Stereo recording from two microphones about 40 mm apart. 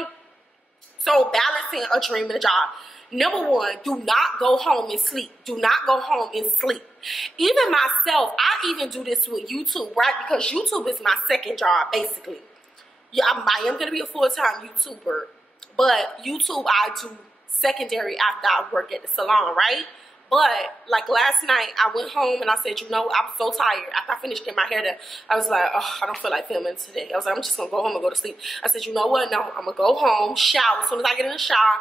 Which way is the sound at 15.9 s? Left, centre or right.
Centre.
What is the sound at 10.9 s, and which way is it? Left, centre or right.
A woman's voice, centre.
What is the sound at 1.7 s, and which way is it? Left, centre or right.
A woman's voice, centre.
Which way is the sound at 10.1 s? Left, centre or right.
Centre.